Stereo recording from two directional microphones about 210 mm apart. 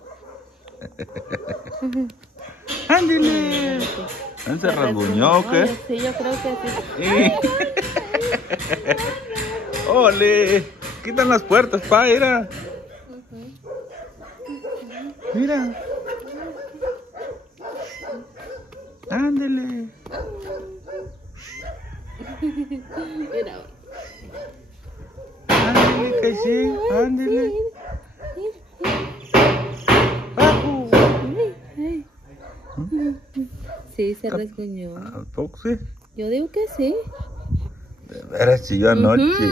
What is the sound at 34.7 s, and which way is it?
Speech, 10° right (ahead or behind).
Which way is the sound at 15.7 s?
45° right (ahead or behind).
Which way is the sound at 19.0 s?
10° right (ahead or behind).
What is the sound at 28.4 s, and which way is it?
Music, centre (ahead or behind).